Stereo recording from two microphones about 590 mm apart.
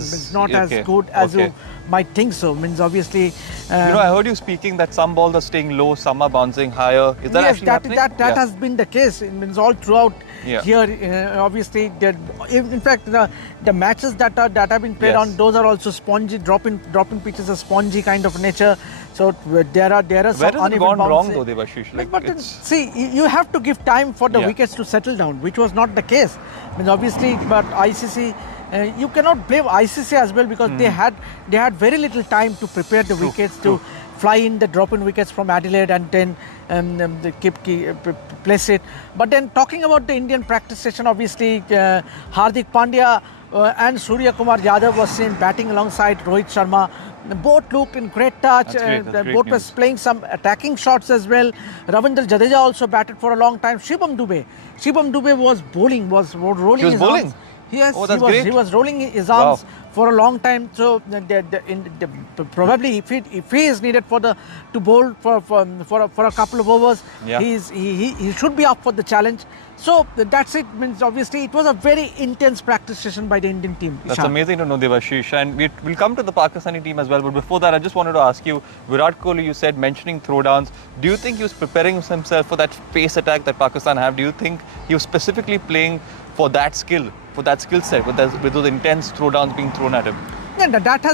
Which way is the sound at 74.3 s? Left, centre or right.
Right.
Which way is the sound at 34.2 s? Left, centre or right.
Left.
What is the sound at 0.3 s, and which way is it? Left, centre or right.
Speech, left.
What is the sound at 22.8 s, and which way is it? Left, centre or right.
Speech, left.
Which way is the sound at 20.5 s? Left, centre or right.
Right.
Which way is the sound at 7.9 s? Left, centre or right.
Left.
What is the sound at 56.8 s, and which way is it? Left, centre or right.
Speech, right.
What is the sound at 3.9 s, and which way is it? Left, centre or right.
Speech, right.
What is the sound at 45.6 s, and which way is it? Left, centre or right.
Speech, left.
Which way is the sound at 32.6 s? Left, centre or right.
Centre.